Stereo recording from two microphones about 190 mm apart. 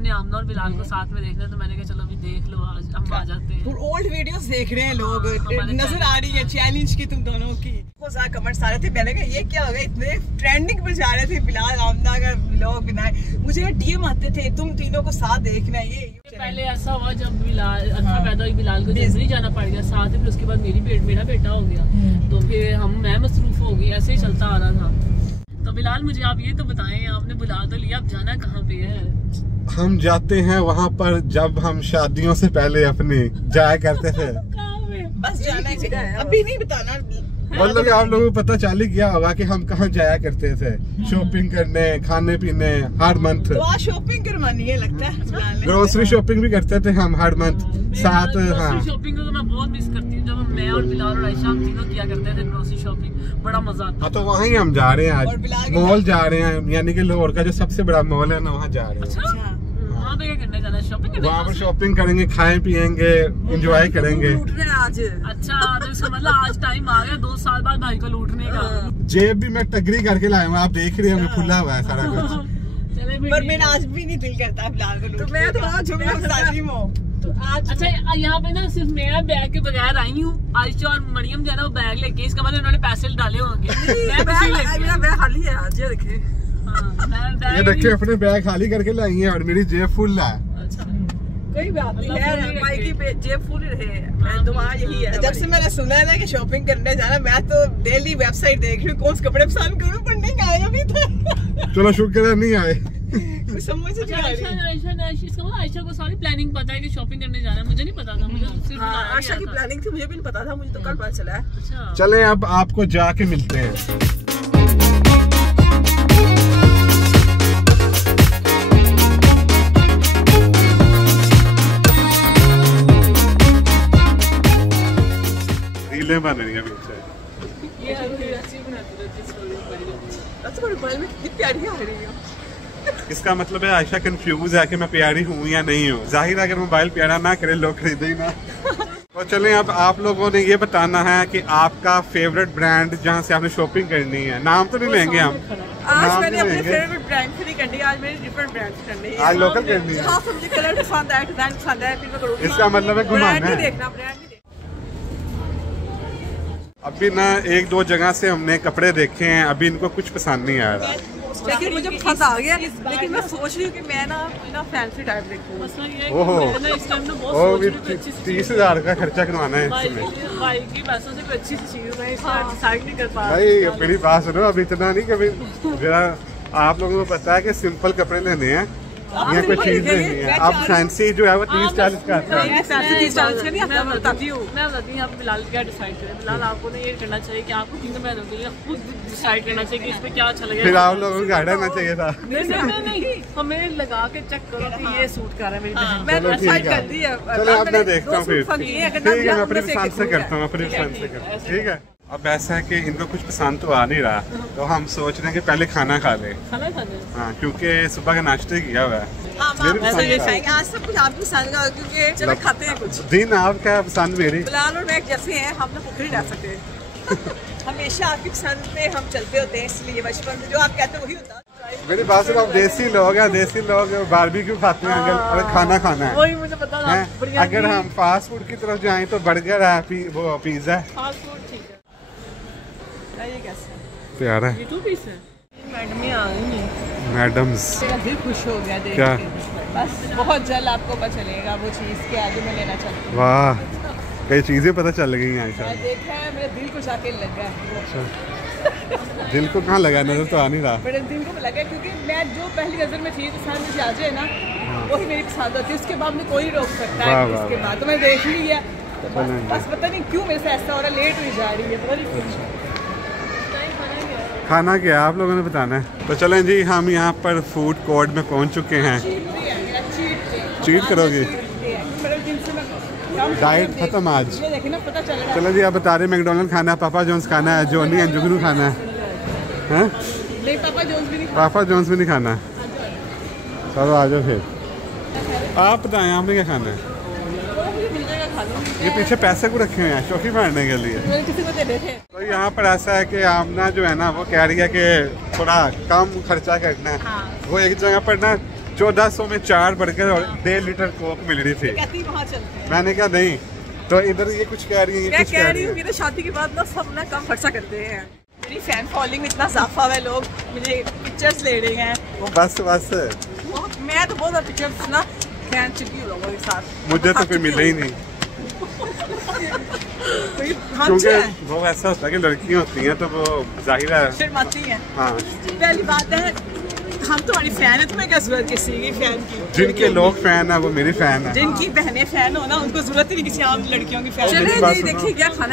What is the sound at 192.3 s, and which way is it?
Speech, 20° right (ahead or behind).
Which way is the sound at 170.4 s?
30° right (ahead or behind).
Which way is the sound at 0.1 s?
Centre (ahead or behind).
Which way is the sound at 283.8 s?
20° right (ahead or behind).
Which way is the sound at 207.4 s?
5° left (ahead or behind).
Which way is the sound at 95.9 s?
30° right (ahead or behind).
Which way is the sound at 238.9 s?
5° left (ahead or behind).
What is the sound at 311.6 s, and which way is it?
Speech, 15° right (ahead or behind).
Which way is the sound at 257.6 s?
15° right (ahead or behind).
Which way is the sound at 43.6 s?
35° right (ahead or behind).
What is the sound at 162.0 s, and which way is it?
Speech, centre (ahead or behind).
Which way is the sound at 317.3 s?
10° left (ahead or behind).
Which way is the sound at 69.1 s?
20° left (ahead or behind).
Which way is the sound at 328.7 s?
35° right (ahead or behind).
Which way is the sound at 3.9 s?
55° right (ahead or behind).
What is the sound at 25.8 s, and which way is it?
Speech, 5° right (ahead or behind).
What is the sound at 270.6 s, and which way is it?
Speech, 25° left (ahead or behind).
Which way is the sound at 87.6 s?
10° left (ahead or behind).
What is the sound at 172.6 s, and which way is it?
Speech, 15° right (ahead or behind).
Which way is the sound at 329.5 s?
Centre (ahead or behind).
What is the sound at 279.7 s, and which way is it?
A man's voice, 30° right (ahead or behind).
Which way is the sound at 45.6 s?
20° left (ahead or behind).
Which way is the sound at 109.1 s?
15° right (ahead or behind).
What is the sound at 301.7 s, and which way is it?
Speech, 35° right (ahead or behind).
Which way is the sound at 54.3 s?
15° left (ahead or behind).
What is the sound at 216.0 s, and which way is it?
Speech, 10° left (ahead or behind).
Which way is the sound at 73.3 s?
30° right (ahead or behind).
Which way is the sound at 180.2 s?
15° left (ahead or behind).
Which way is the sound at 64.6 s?
15° right (ahead or behind).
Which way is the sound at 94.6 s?
Centre (ahead or behind).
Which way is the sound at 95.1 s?
30° right (ahead or behind).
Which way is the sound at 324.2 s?
15° right (ahead or behind).